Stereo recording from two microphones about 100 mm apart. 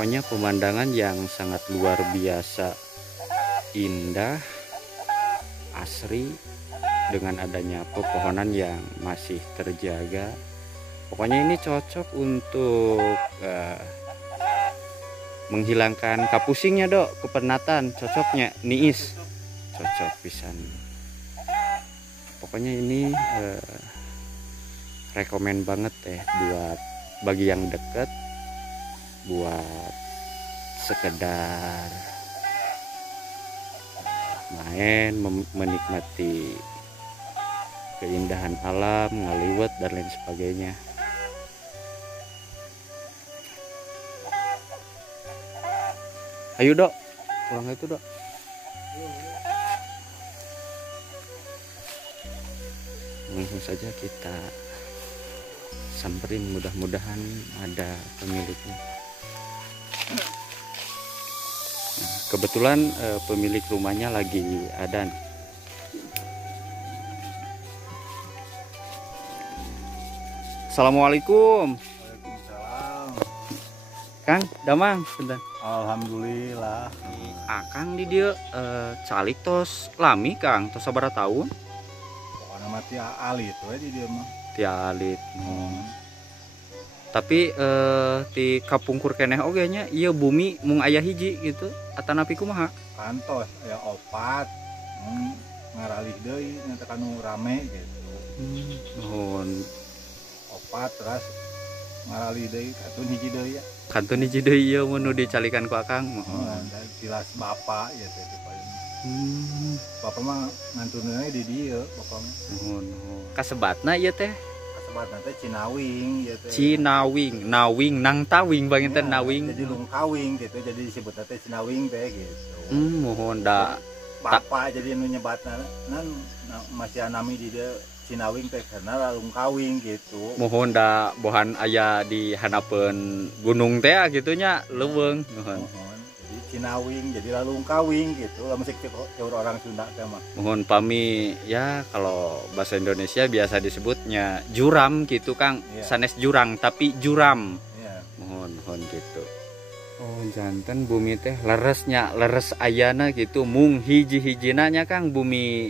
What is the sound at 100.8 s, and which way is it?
Speech, 10° right (ahead or behind).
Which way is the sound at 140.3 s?
10° right (ahead or behind).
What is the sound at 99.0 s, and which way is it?
Speech, centre (ahead or behind).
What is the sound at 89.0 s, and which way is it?
Speech, 5° right (ahead or behind).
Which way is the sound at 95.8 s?
10° right (ahead or behind).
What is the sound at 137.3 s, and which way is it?
Speech, 10° right (ahead or behind).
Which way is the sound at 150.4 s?
30° right (ahead or behind).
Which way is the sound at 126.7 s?
10° right (ahead or behind).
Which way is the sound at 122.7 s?
15° right (ahead or behind).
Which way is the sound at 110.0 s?
5° right (ahead or behind).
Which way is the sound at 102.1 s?
20° right (ahead or behind).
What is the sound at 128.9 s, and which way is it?
Speech, 15° right (ahead or behind).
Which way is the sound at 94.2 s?
25° right (ahead or behind).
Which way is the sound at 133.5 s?
10° right (ahead or behind).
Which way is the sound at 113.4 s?
10° right (ahead or behind).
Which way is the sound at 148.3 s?
Centre (ahead or behind).